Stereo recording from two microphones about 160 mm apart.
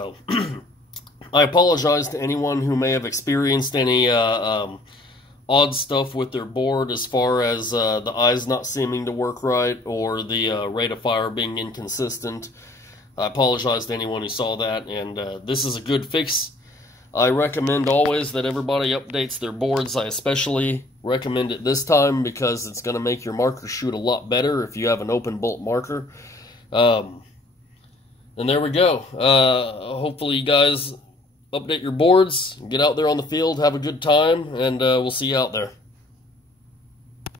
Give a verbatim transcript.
So, I apologize to anyone who may have experienced any uh, um, odd stuff with their board as far as uh, the eyes not seeming to work right or the uh, rate of fire being inconsistent. I apologize to anyone who saw that, and uh, this is a good fix. I recommend always that everybody updates their boards. I especially recommend it this time because it's going to make your marker shoot a lot better if you have an open bolt marker. Um, and there we go. Uh, hopefully you guys update your boards, get out there on the field, have a good time, and uh, we'll see you out there.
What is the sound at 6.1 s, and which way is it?
Speech, 30° left (ahead or behind).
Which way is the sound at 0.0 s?
35° left (ahead or behind).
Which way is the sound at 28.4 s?
40° left (ahead or behind).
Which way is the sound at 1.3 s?
25° left (ahead or behind).